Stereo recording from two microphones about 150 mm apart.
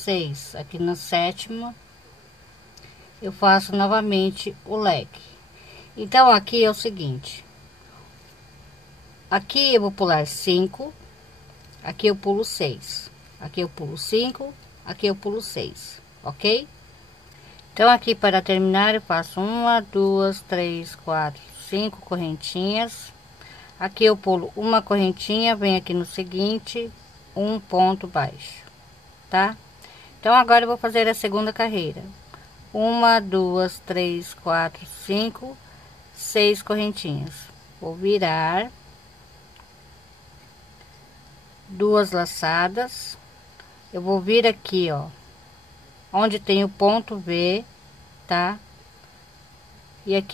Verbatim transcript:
seis. Aqui na sétima eu faço novamente o leque. Então aqui é o seguinte, aqui eu vou pular cinco, aqui eu pulo seis, aqui eu pulo cinco, aqui eu pulo seis, ok? Então aqui para terminar eu faço uma, duas, três, quatro, cinco correntinhas. Aqui eu pulo uma correntinha, venho aqui no seguinte, um ponto baixo, tá? Então agora eu vou fazer a segunda carreira. Uma, duas, três, quatro, cinco, seis correntinhas. Vou virar, duas laçadas. Eu vou vir aqui, ó, onde tem o ponto V, tá? E aqui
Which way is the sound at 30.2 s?
15° left (ahead or behind).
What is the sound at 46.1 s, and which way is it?
Speech, 15° left (ahead or behind).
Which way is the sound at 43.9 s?
20° left (ahead or behind).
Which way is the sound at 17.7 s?
20° left (ahead or behind).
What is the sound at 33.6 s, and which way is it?
Speech, 15° left (ahead or behind).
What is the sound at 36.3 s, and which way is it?
Speech, 15° left (ahead or behind).